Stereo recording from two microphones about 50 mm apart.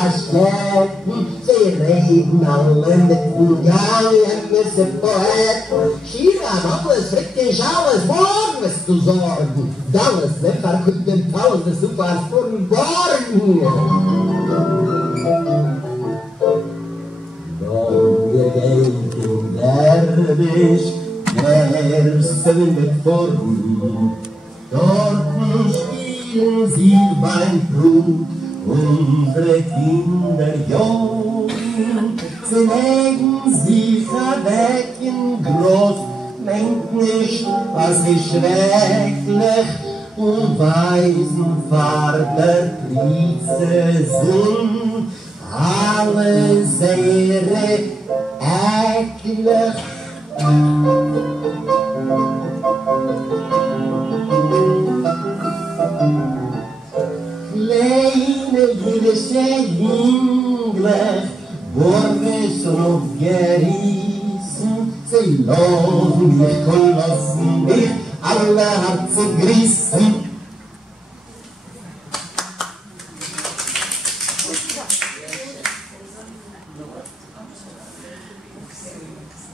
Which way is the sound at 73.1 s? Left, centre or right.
Centre.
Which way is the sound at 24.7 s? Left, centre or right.
Centre.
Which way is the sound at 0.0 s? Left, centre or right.
Centre.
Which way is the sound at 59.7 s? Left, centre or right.
Centre.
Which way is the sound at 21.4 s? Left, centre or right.
Centre.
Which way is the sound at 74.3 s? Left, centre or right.
Centre.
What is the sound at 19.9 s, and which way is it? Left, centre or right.
Mantra, centre.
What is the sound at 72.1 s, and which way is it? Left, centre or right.
Clapping, centre.